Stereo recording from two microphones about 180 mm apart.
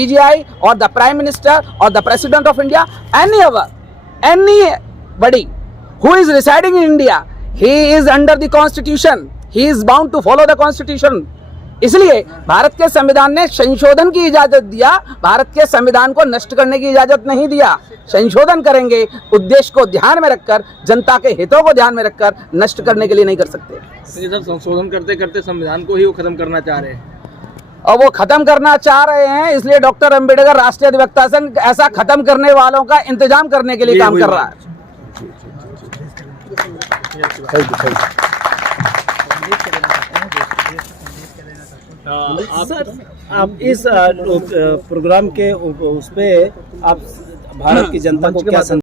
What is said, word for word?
C G I or the Prime Minister or the President of India, any other, anybody who is residing in India, he is under the Constitution. He is bound to follow the Constitution. इसलिए भारत के संविधान ने संशोधन की इजाजत दिया, भारत के संविधान को नष्ट करने की इजाजत नहीं दिया। संशोधन करेंगे, उद्देश्य को ध्यान में रखकर, जनता के हितों को ध्यान में रखकर, नष्ट करने के लिए नहीं कर सकते। सर, संशोधन करते करते संविधान को ही वो खत्म करना चाह रहे हैं, और वो खत्म करना चाह रहे हैं, इसलिए डॉक्टर अंबेडकर राष्ट्रीय अधिवक्ता संघ ऐसा खत्म करने वालों का इंतजाम करने के लिए काम कर रहा है। सर, आप इस प्रोग्राम के उस पे आप भारत की जनता को क्या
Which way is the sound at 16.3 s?
5° right (ahead or behind).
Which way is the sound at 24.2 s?
70° right (ahead or behind).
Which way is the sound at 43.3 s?
70° right (ahead or behind).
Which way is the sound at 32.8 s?
10° right (ahead or behind).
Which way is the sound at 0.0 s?
10° right (ahead or behind).